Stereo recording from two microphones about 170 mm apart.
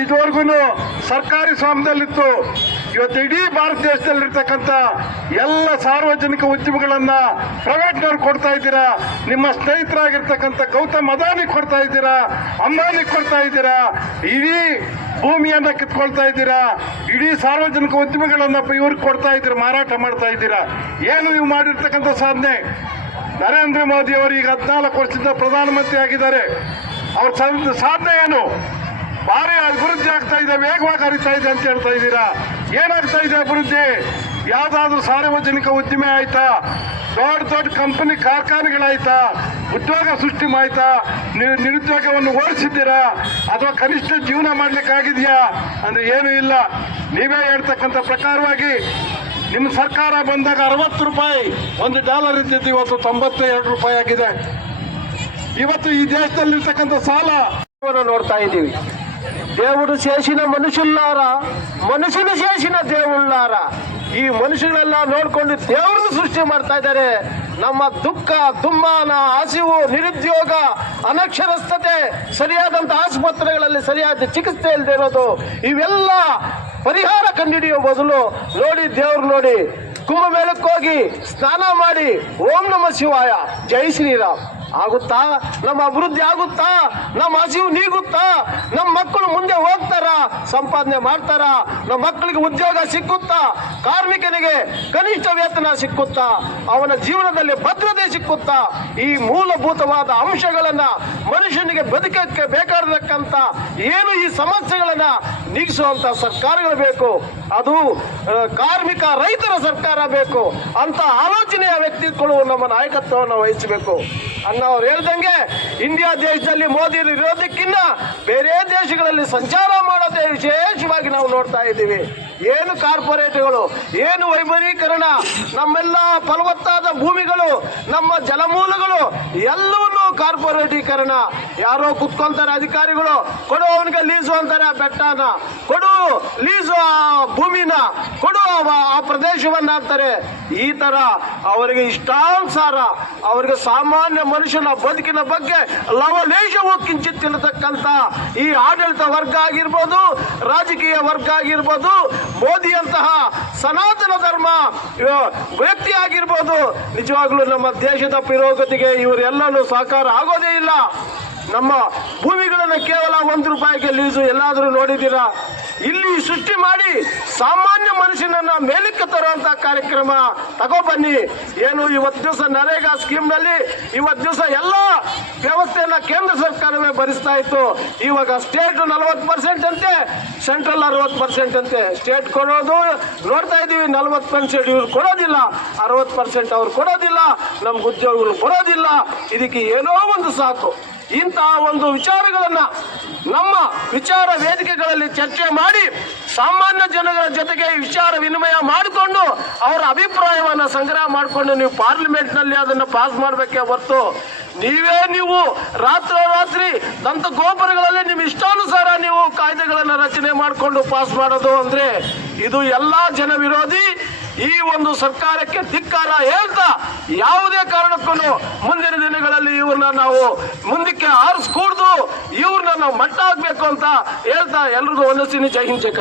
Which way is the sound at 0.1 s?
55° right (ahead or behind).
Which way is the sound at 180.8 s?
40° right (ahead or behind).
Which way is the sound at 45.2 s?
55° right (ahead or behind).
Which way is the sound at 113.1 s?
40° right (ahead or behind).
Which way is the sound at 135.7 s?
40° right (ahead or behind).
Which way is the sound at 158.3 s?
40° right (ahead or behind).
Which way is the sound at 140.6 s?
40° right (ahead or behind).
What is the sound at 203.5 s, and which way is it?
A man's voice, 30° right (ahead or behind).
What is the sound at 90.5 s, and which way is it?
A man's voice, 40° right (ahead or behind).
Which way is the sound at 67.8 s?
45° right (ahead or behind).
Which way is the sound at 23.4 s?
55° right (ahead or behind).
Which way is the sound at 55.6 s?
35° right (ahead or behind).